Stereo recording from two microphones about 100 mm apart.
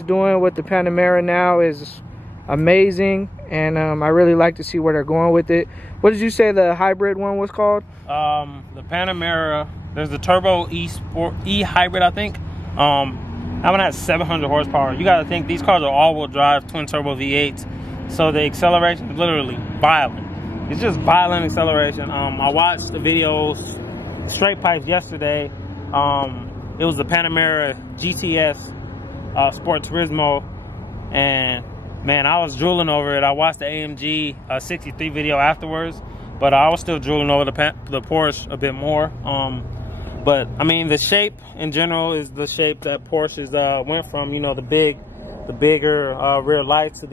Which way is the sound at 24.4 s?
35° left (ahead or behind).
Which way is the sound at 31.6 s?
25° left (ahead or behind).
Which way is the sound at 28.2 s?
20° left (ahead or behind).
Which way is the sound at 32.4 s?
20° left (ahead or behind).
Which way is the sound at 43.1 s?
40° left (ahead or behind).